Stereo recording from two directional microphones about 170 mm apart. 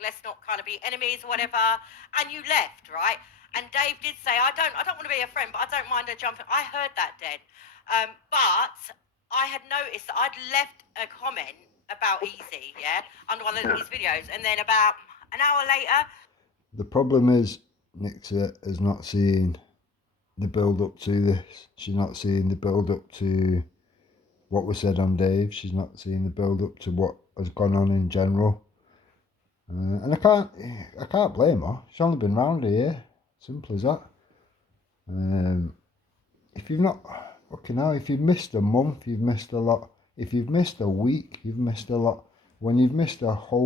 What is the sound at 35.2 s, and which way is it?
Speech, 35° left (ahead or behind).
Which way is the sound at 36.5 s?
25° left (ahead or behind).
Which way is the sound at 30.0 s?
20° left (ahead or behind).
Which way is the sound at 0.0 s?
55° left (ahead or behind).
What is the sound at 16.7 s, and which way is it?
Speech, 20° left (ahead or behind).